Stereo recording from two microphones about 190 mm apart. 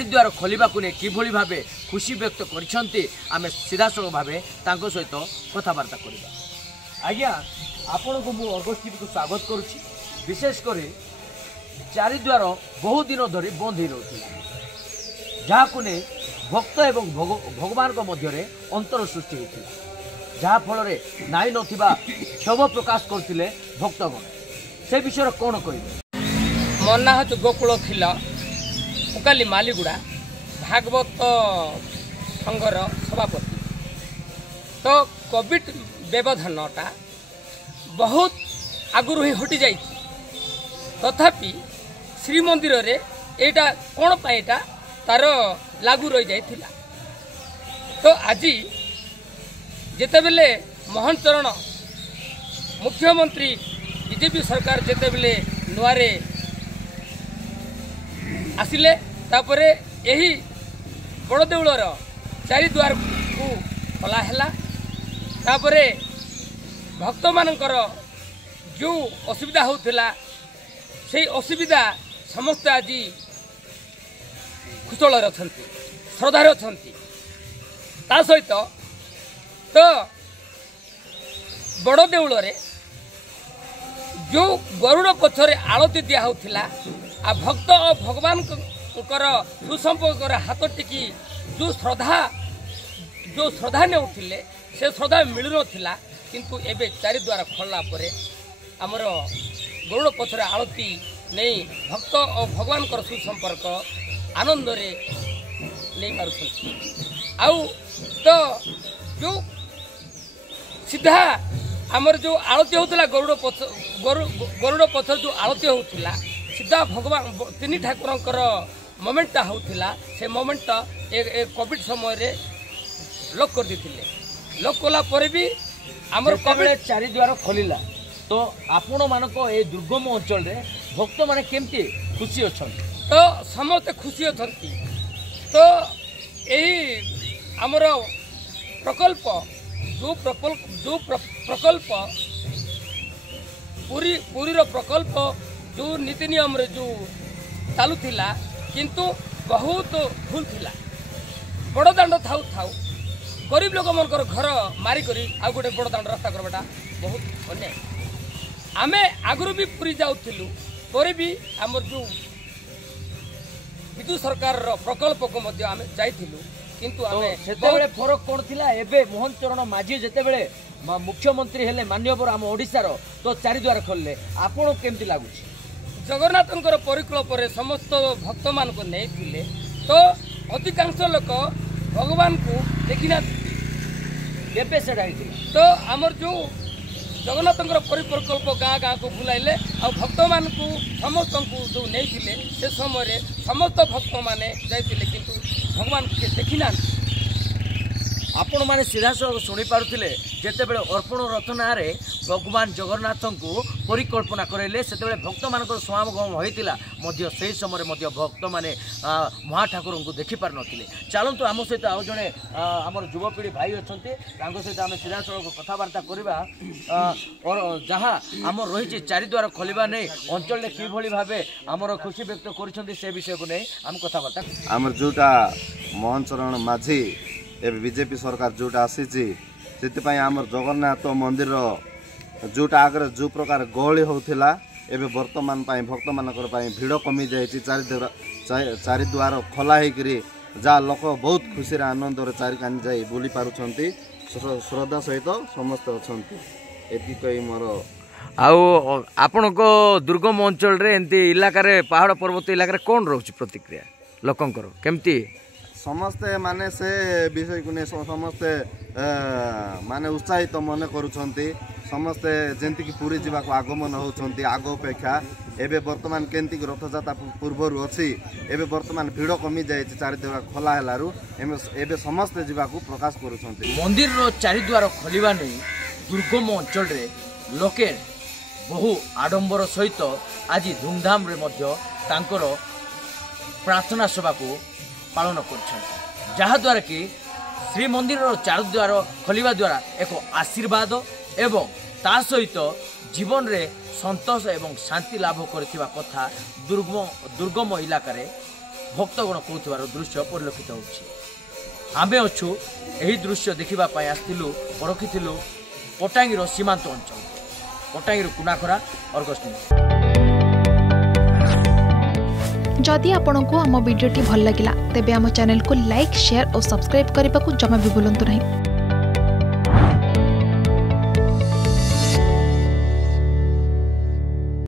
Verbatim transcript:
द्वार खोलने को नहीं किभली भाव खुशी व्यक्त करछंती आमे सीधासख भाव तांको सहित कथबार्ता करबा। आज्ञा आपण को मु अगस्त टीवी को स्वागत करुछि। विशेषकर चारिद्वार बहु दिन धरी बंद हो रहा जहाँ नहीं भक्त एवं भगवान मध्य अंतर सृष्टि होता जहाँफल नाई नथिबा क्षोभ प्रकाश करते भक्तगण से विषय कौन कह मो ना हूँ गोकुल खिल उकाली मालीगुड़ा भागवत संघर सभापति। तो कोविड व्यवधानटा बहुत आगुरी ही हटि जाइए तथापि श्रीमंदिर रे एटा कौन पाइटा तार लागू रही जाइथिला। तो आज जेतेबेले मोहन चरण मुख्यमंत्री बीजेपी सरकार जेतेबेले नुआरे आसिले तापरे यही बड़देउलर चारिद्वार को खोला हैला तापरे भक्त मानकर जो असुविधा होतिला से असुविधा समस्त आज कुशल अच्छा श्रद्धार अच्छा ता सहित तो बड़ देउल जो गरुड़ पछरे आलती दिया होतिला आ भक्त और भगवान सुसंपर्क हाथ टिकी जो श्रद्धा जो श्रद्धा नेउथिले से श्रद्धा मिलु नथिला किंतु एबे चारिद्वार खोलला परे आमर गरुड़ पछरे आलती नहीं भक्त और भगवान कर सुसंपर्क आनंद रे नहीं पार आउ तो जो सीधा आमर जो आलती होता गरुड़ पथ गरुड़ पथर जो आलती होता सीधा भगवान तीन ठाकुर मोमेंटा होता से मोमेंट कोविड समय रे लॉक कर देथिले। लॉक कला पर भी आमर कोविड चारिद्वार खोलिला तो आपण मानक ए दुर्गम अंचल रे भक्त माने केमती खुशी अछंती तो समस्त खुशी अछंती। तो यही आमर प्रकल्प जो प्रकल्प जो प्रकल्प पूरी पूरी रो प्रकल्प जो नीति नियम रे जो चालू थिला किंतु बहुत भूल थिला बड़ दांड थाउ थाउ गरीब लोक मनकर घर मारी करी आ गोटे बड़ दांड रास्ता करबाटा बहुत अन्याय। आमे आगुरु भी पूरी जाउथिलु तोरे भी आमर जो विजु सरकार प्रकल्प को मध्य आमे जाइथिलु किंतु आमे सेतेबेले फरक कोन थिला एबे मोहन चरण माझी जेतेबेले मुख्यमंत्री हेले मान्यवर आम ओडिसा रो तो चारिद्वार खोलले आपण केमति लागुछि जगन्नाथंकर परिकल्प रे समस्त भक्त मान को नै थिले तो अधिकांश लोक भगवान को देखिना केबे सेडा हिथिला तो हमर जो जगन्नाथंकर परिकल्प गाँ गाँ को बुलाइले आ भक्त मान को समस्त को जो नै थिले से समय रे समस्त भक्त माने जाइथिले किंतु भगवान के देखिना आपण माने सीधा शुणी पारुथिले जेतेबेले अर्पण रथ ना रे भगवान जगन्नाथ को परिकल्पना करैले सेतेबेले भक्त मानकर समागम होइतिला मध्य सेही समय मध्य भक्त माने महा ठाकुर को देखि पार नथिले चलंतु आम सहित आउ जणे हमर युवपीढ़ी भाई अछंती तांको सहित आमे सीधा सड़क कथबार्ता करबा और जहाँ आम रही चारिद्वार खोलिबा नै अंचल कि भली भाबे हमर खुशी व्यक्त करिसंती से विषय को नै हम कथबार्ता हमर जोटा मोहन चरण माझी ए बीजेपी सरकार जोटा आसी से आमर जगन्नाथ मंदिर जोटा आगे जो प्रकार गहली होता एवं बर्तमान भक्त मानकर भिड़ कमी जाए चारिद्वार खोला होकर जहाँ लोक बहुत खुशी आनंद चारिकानी जाई बुली पारुछंती श्रद्धा सहित समस्त अच्छा ये मोर आपण को दुर्गम अंचल रे एंती इलाका रे पहाड़ पर्वत इलाका रे कौन रोच प्रतिक्रिया लोकंकर केमती समस्ते माने से विषय को समस्ते माने उत्साहित मन करुछंती समस्ते जेंति कि पुरी जीवा को आगमन होउछंती आग अपेक्षा एबे वर्तमान केंति कि रथयात्रा पूर्वर अछि एबे वर्तमान भिड़ कमी जाय चारिद्वार खोला हेलारु एबे समस्ते जीवा को प्रकाश करुछंती मंदिर रो चारिद्वार खोलिबा नै दुर्गम अंचल रे लोके बहु आडंबर सहित आज धूमधाम रे मध्य तांकर प्रार्थना सभा को पालन कर जहाद्वारा कि श्रीमंदिर चारिद्वार खोलिबा द्वारा एक आशीर्वाद एवं ता सहित जीवन रे संतोष एवं शांति लाभ करथिबा कथा दुर्गम दुर्गम इलाका रे भक्तगण कहूथिबार दृश्य परिलक्षित होछि आमे अछु एही दृश्य देखिबा पय आस्थिलु परखिथिलु पटांगीर सीमांत अंचल पटांगीर कुनाखरा अर्गस जदि आपंक आम भिडी भल लगा तेब आम चैनल को लाइक शेयर और सब्सक्राइब करने को जमा भी भूलु नहीं।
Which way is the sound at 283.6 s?
5° right (ahead or behind).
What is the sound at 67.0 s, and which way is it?
Speech, centre (ahead or behind).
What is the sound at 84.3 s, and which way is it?
Speech, 5° right (ahead or behind).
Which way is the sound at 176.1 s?
10° right (ahead or behind).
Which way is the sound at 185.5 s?
5° right (ahead or behind).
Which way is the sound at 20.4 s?
10° right (ahead or behind).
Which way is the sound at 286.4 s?
Centre (ahead or behind).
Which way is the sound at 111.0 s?
Centre (ahead or behind).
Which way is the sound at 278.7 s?
Centre (ahead or behind).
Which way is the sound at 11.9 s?
15° right (ahead or behind).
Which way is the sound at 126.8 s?
40° right (ahead or behind).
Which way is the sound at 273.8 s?
Centre (ahead or behind).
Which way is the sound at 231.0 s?
15° right (ahead or behind).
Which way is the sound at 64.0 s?
5° right (ahead or behind).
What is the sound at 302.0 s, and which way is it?
Speech, 5° right (ahead or behind).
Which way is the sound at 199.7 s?
5° right (ahead or behind).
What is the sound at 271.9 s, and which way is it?
Speech, 20° right (ahead or behind).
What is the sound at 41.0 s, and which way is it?
Speech, centre (ahead or behind).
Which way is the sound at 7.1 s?
10° right (ahead or behind).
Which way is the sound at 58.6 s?
Centre (ahead or behind).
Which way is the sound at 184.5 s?
40° right (ahead or behind).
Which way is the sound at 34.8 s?
Centre (ahead or behind).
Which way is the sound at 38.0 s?
Centre (ahead or behind).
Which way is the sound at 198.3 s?
40° right (ahead or behind).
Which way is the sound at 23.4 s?
5° right (ahead or behind).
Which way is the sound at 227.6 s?
15° right (ahead or behind).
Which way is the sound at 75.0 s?
5° right (ahead or behind).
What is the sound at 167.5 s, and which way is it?
Speech, 40° right (ahead or behind).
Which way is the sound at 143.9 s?
5° right (ahead or behind).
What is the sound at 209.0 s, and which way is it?
A man's voice, centre (ahead or behind).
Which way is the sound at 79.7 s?
5° right (ahead or behind).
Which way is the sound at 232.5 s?
15° right (ahead or behind).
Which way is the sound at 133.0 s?
5° right (ahead or behind).